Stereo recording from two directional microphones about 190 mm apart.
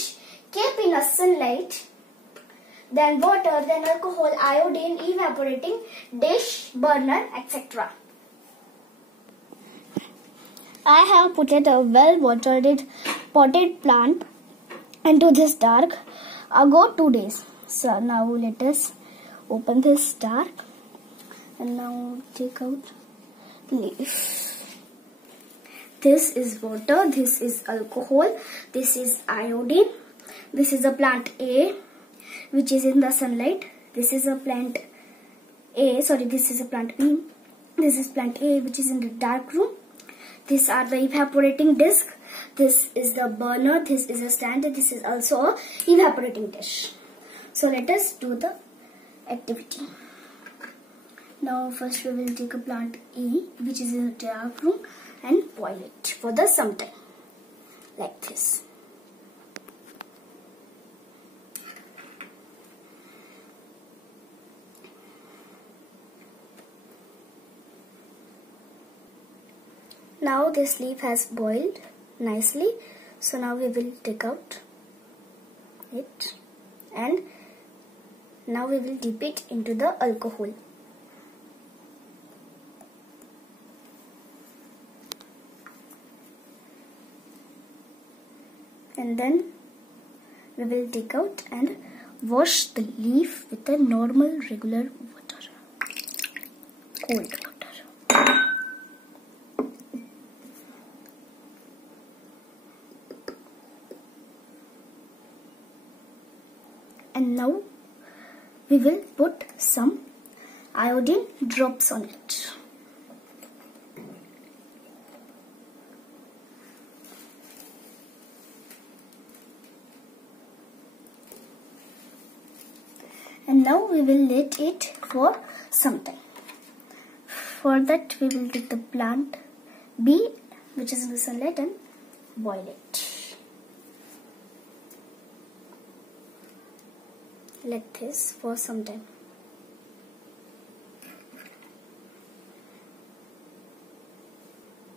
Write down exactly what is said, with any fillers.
kept in a sunlight, then water, then alcohol, iodine, evaporating dish, burner, et cetera. I have put a well-watered potted plant into this dark ago two days. So now let us open this dark and now take out leaf. This is water, this is alcohol, this is iodine, this is a plant A which is in the sunlight, this is a plant A, sorry this is a plant B, this is plant A which is in the dark room, these are the evaporating disc, this is the burner, this is a stand, this is also a evaporating dish. So let us do the activity. Now first we will take a plant E which is in the dark room and boil it for the some time like this. Now this leaf has boiled nicely, so now we will take out it and now we will dip it into the alcohol. And then we will take out and wash the leaf with a normal regular water, cold water. And now we will put some iodine drops on it. And now we will let it for some time. For that we will take the plant B which is in the sunlight and boil it. Like this for some time.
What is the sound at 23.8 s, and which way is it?
Speech, 45° right (ahead or behind).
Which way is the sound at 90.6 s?
10° left (ahead or behind).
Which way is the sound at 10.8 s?
35° right (ahead or behind).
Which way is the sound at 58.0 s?
20° right (ahead or behind).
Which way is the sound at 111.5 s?
Centre (ahead or behind).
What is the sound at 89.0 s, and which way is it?
Speech, 15° left (ahead or behind).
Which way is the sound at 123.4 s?
35° left (ahead or behind).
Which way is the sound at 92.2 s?
Centre (ahead or behind).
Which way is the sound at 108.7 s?
10° left (ahead or behind).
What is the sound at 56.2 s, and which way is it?
A woman's voice, 10° right (ahead or behind).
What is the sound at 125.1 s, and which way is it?
Speech, 20° left (ahead or behind).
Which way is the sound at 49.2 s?
10° right (ahead or behind).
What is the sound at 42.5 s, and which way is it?
A woman's voice, 25° right (ahead or behind).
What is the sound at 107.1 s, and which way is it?
A woman's voice, 15° left (ahead or behind).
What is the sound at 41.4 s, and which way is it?
Speech, 5° right (ahead or behind).